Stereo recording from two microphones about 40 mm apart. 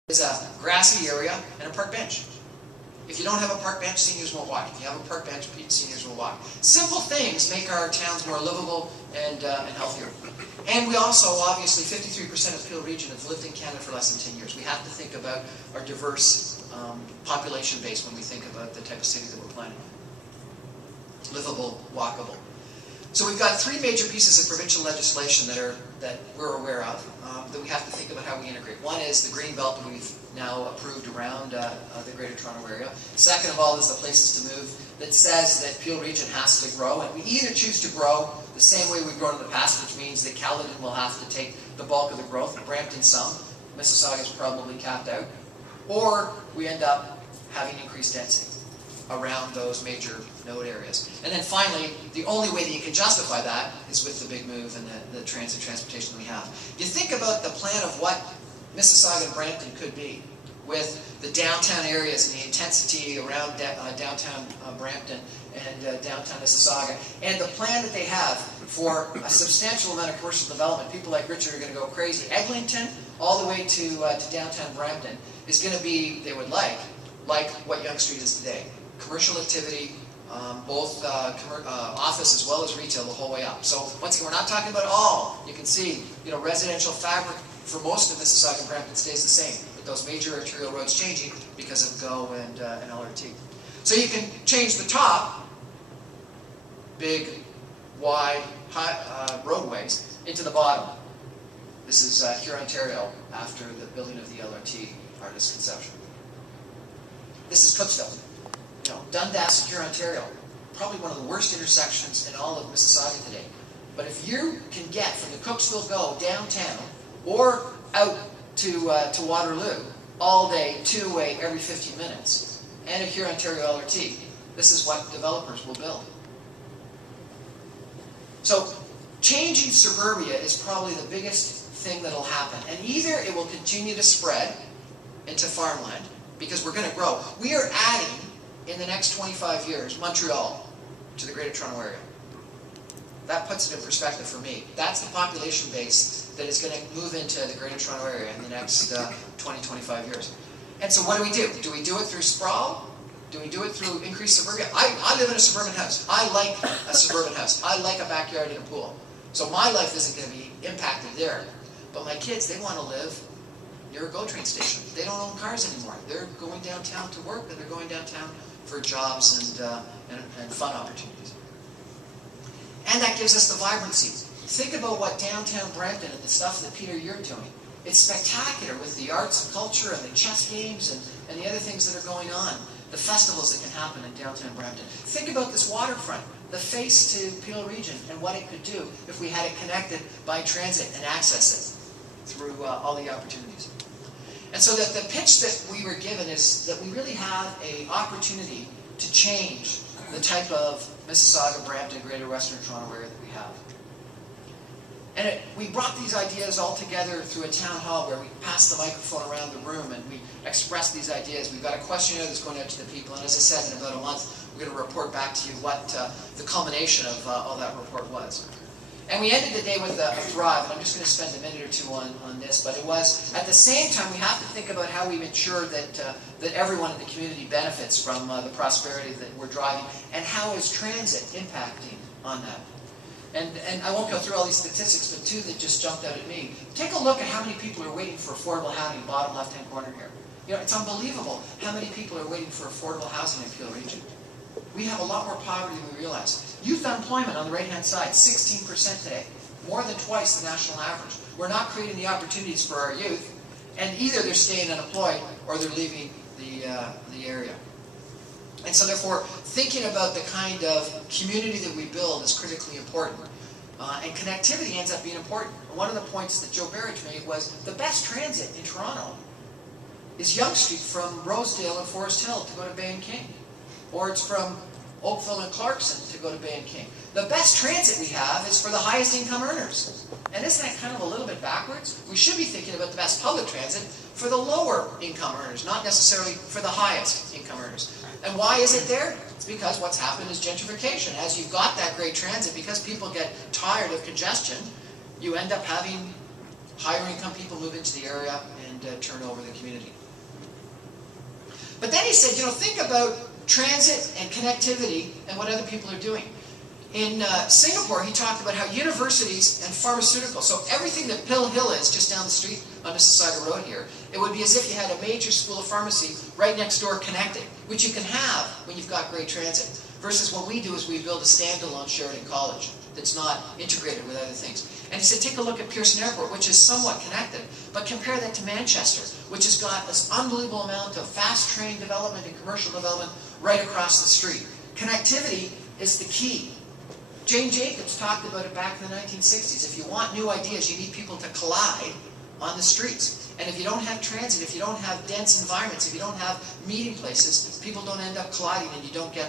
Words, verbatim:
There's a grassy area and a park bench. If you don't have a park bench, seniors won't walk. If you have a park bench, seniors will walk. Simple things make our towns more livable and, uh, and healthier. And we also, obviously, fifty-three percent of Peel Region have lived in Canada for less than ten years. We have to think about our diverse um, population base when we think about the type of city that we're planning. Livable, walkable. So we've got three major pieces of provincial legislation that are that we're aware of um, that we have to think about how we integrate. One is the Green Belt that we've now approved around uh, uh, the Greater Toronto Area. Second of all is the Places to Move that says that Peel Region has to grow, and we either choose to grow the same way we've grown in the past, which means that Caledon will have to take the bulk of the growth, Brampton some, Mississauga is probably capped out, or we end up having increased density around those major node areas. And then finally, the only way that you can justify that is with the big move and the, the transit transportation we have. You think about the plan of what Mississauga and Brampton could be with the downtown areas and the intensity around uh, downtown uh, Brampton and uh, downtown Mississauga, and the plan that they have for a substantial amount of commercial development. People like Richard are going to go crazy. Eglinton, all the way to, uh, to downtown Brampton, is going to be, they would like, like what Yonge Street is today. Commercial activity, um, both uh, uh, office as well as retail, the whole way up. So once again, we're not talking about all. You can see, you know, residential fabric for most of Mississauga and Brampton stays the same, but those major arterial roads changing because of GO and, uh, and L R T. So you can change the top, big, wide, high, uh, roadways, into the bottom. This is uh, here, Ontario, after the building of the L R T artist's conception. This is Cooksville. You know, Dundas and Huron, Ontario, probably one of the worst intersections in all of Mississauga today. But if you can get from the Cooksville GO downtown or out to uh, to Waterloo all day, two-way, every fifteen minutes, and a Huron, Ontario L R T, this is what developers will build. So changing suburbia is probably the biggest thing that'll happen. And either it will continue to spread into farmland, because we're going to grow. We are adding, in the next twenty-five years, Montreal to the Greater Toronto Area. That puts it in perspective for me. That's the population base that is going to move into the Greater Toronto Area in the next uh, twenty, twenty-five years. And so what do we do? Do we do it through sprawl? Do we do it through increased suburbia? I, I live in a suburban house. I like a suburban house. I like a backyard and a pool. So my life isn't going to be impacted there. But my kids, they want to live near a GO train station. They don't own cars anymore. They're going downtown to work, and they're going downtown for jobs and, uh, and, and fun opportunities. And that gives us the vibrancy. Think about what downtown Brampton and the stuff that, Peter, you're doing. It's spectacular with the arts and culture and the chess games and, and the other things that are going on. The festivals that can happen in downtown Brampton. Think about this waterfront, the face to Peel Region, and what it could do if we had it connected by transit and access it through uh, all the opportunities. And so that the pitch that we were given is that we really have an opportunity to change the type of Mississauga, Brampton, Greater Western Toronto area that we have. And it, we brought these ideas all together through a town hall where we passed the microphone around the room and we expressed these ideas. We've got a questionnaire that's going out to the people, and as I said, in about a month, we're going to report back to you what uh, the culmination of uh, all that report was. And we ended the day with a, a thrive, and I'm just going to spend a minute or two on, on this, but it was, at the same time, we have to think about how we ensure that, uh, that everyone in the community benefits from uh, the prosperity that we're driving, and how is transit impacting on that. And, and I won't go through all these statistics, but two that just jumped out at me. Take a look at how many people are waiting for affordable housing, bottom left-hand corner here. You know, it's unbelievable how many people are waiting for affordable housing in Peel Region. We have a lot more poverty than we realize. Youth unemployment on the right-hand side, sixteen percent today, more than twice the national average. We're not creating the opportunities for our youth, and either they're staying unemployed or they're leaving the, uh, the area. And so therefore, thinking about the kind of community that we build is critically important. Uh, and connectivity ends up being important. One of the points that Joe Barrage made was the best transit in Toronto is Yonge Street from Rosedale and Forest Hill to go to Bay and King. Or it's from Oakville and Clarkson to go to Bay and King. The best transit we have is for the highest income earners. And isn't that kind of a little bit backwards? We should be thinking about the best public transit for the lower income earners, not necessarily for the highest income earners. And why is it there? It's because what's happened is gentrification. As you've got that great transit, because people get tired of congestion, you end up having higher income people move into the area and uh, turn over the community. But then he said, you know, think about transit and connectivity and what other people are doing. In uh, Singapore, he talked about how universities and pharmaceuticals, so everything that Pill Hill is just down the street on Mississauga Road here, it would be as if you had a major school of pharmacy right next door connected, which you can have when you've got great transit. Versus what we do is we build a standalone Sheridan College that's not integrated with other things. And he said, take a look at Pearson Airport, which is somewhat connected, but compare that to Manchester, which has got this unbelievable amount of fast train development and commercial development right across the street. Connectivity is the key. Jane Jacobs talked about it back in the nineteen sixties. If you want new ideas, you need people to collide on the streets. And if you don't have transit, if you don't have dense environments, if you don't have meeting places, people don't end up colliding and you don't get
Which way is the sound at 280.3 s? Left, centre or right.
Left.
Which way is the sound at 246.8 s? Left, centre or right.
Left.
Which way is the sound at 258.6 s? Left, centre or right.
Centre.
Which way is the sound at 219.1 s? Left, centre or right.
Centre.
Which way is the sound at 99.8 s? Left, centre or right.
Centre.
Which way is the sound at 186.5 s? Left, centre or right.
Left.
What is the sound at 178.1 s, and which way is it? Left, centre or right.
Speech, left.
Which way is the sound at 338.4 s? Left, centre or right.
Left.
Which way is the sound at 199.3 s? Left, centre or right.
Left.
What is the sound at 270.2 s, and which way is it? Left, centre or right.
Speech, left.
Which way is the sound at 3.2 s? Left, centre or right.
Centre.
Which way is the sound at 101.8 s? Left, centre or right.
Left.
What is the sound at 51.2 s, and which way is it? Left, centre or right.
A woman's voice, centre.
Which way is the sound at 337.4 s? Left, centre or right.
Left.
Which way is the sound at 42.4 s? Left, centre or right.
Left.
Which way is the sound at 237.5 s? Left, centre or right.
Centre.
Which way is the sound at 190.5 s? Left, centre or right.
Centre.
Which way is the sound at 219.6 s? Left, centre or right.
Left.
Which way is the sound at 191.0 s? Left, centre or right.
Centre.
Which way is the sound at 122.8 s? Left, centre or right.
Left.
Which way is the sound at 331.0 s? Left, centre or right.
Left.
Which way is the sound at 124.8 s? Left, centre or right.
Left.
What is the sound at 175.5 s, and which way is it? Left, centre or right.
Speech, left.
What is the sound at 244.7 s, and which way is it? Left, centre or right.
A woman's voice, left.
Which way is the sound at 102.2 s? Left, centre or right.
Left.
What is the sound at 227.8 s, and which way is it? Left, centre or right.
Speech, left.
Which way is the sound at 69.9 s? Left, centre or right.
Left.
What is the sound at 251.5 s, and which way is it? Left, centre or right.
A woman's voice, left.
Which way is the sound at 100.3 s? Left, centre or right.
Left.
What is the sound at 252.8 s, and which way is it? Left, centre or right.
A woman's voice, left.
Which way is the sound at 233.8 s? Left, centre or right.
Left.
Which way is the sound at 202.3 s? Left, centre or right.
Left.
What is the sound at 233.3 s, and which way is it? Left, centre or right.
A woman's voice, centre.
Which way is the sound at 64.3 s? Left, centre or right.
Centre.